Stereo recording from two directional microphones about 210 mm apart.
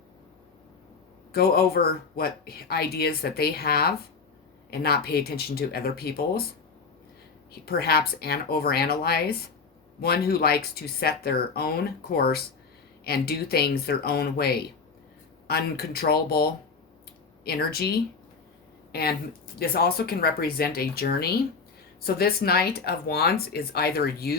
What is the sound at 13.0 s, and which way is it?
Speech, 50° left (ahead or behind).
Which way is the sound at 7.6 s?
50° left (ahead or behind).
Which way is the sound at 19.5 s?
45° left (ahead or behind).